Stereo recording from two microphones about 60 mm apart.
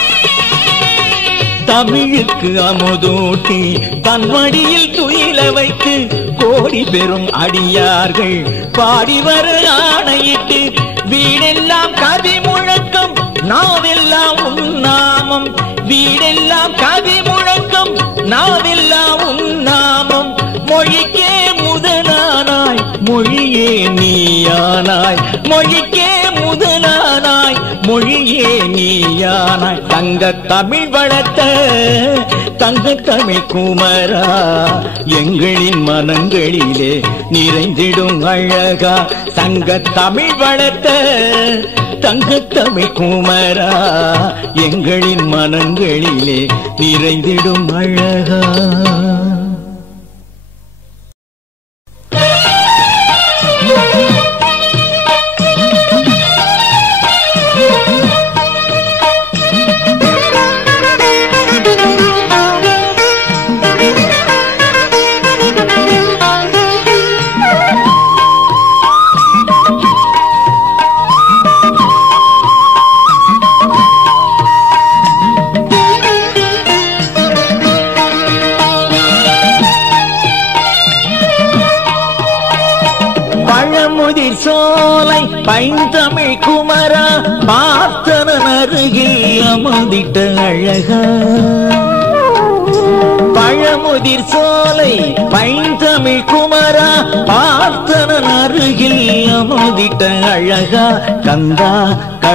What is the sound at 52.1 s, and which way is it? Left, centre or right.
Music, left.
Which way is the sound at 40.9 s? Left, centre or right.
Left.